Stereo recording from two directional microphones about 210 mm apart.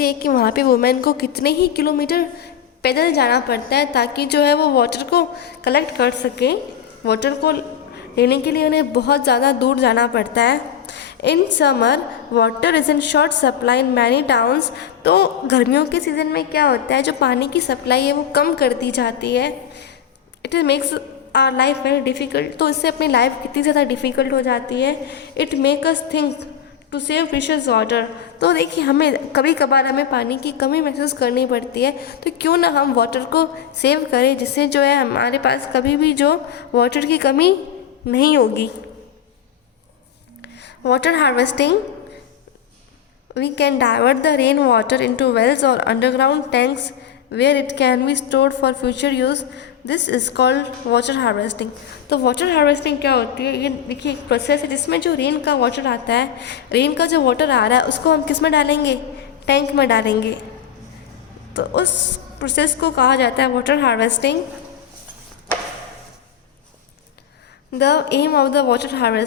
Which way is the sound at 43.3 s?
55° left (ahead or behind).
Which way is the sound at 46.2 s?
55° left (ahead or behind).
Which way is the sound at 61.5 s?
60° left (ahead or behind).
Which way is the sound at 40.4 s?
55° left (ahead or behind).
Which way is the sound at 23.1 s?
50° left (ahead or behind).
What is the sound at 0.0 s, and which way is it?
A woman's voice, 45° left (ahead or behind).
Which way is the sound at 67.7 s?
50° left (ahead or behind).